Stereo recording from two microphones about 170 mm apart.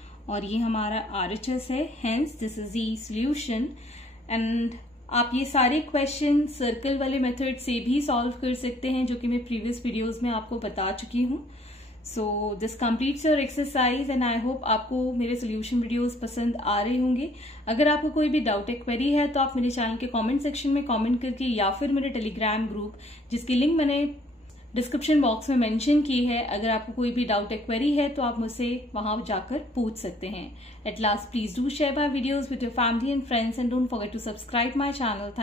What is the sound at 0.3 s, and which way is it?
A woman's voice, 40° left (ahead or behind).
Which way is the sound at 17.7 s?
40° left (ahead or behind).